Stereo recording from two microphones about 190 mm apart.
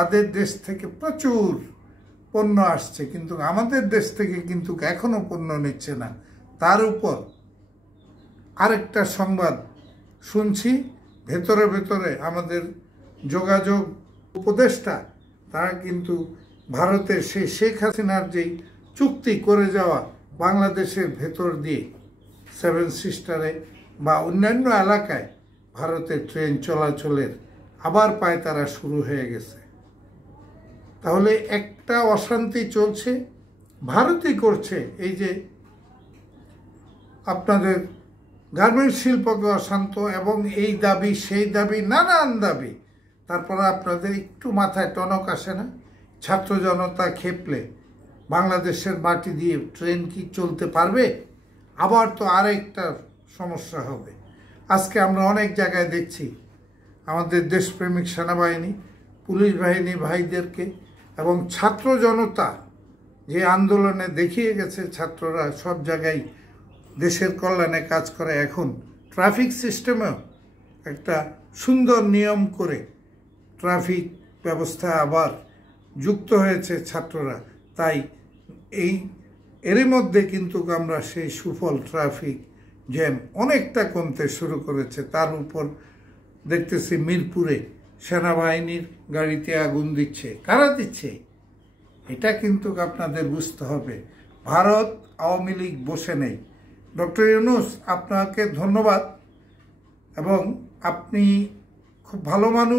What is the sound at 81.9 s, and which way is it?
A man's voice, centre (ahead or behind).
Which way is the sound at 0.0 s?
5° right (ahead or behind).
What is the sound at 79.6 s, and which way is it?
A man's voice, 10° right (ahead or behind).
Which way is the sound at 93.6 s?
5° left (ahead or behind).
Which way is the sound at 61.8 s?
Centre (ahead or behind).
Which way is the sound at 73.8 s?
15° right (ahead or behind).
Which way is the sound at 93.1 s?
10° right (ahead or behind).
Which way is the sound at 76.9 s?
Centre (ahead or behind).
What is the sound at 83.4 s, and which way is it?
A man's voice, 15° right (ahead or behind).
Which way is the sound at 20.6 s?
Centre (ahead or behind).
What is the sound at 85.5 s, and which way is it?
A man's voice, 15° right (ahead or behind).